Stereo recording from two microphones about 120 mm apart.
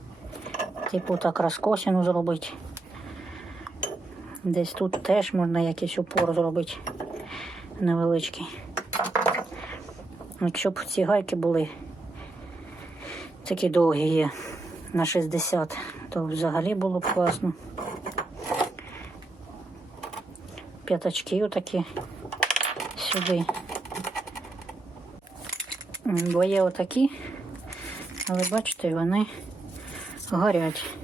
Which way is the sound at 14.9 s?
25° left (ahead or behind).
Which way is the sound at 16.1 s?
5° left (ahead or behind).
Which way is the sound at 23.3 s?
10° left (ahead or behind).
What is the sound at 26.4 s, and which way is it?
Speech, 5° left (ahead or behind).